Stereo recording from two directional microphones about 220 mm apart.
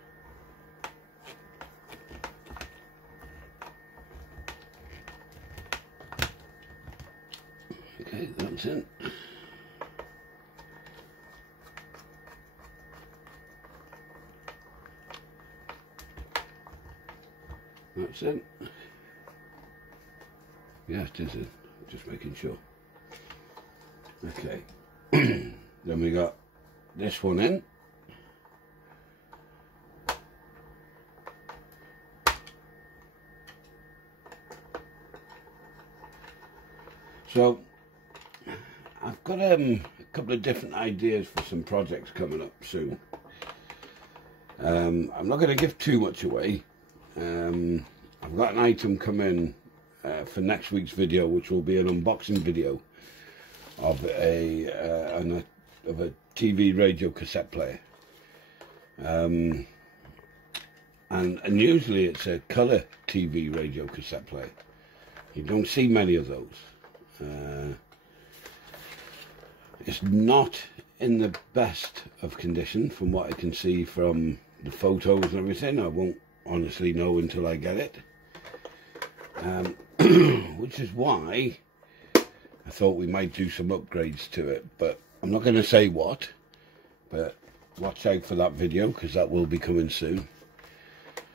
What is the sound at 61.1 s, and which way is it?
Speech, 45° right (ahead or behind).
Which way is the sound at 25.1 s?
40° right (ahead or behind).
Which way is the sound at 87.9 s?
40° right (ahead or behind).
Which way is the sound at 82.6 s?
45° right (ahead or behind).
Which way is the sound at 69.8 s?
45° right (ahead or behind).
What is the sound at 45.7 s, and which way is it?
Speech, 45° right (ahead or behind).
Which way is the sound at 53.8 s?
45° right (ahead or behind).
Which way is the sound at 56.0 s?
45° right (ahead or behind).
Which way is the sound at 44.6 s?
45° right (ahead or behind).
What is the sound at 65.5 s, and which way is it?
Speech, 45° right (ahead or behind).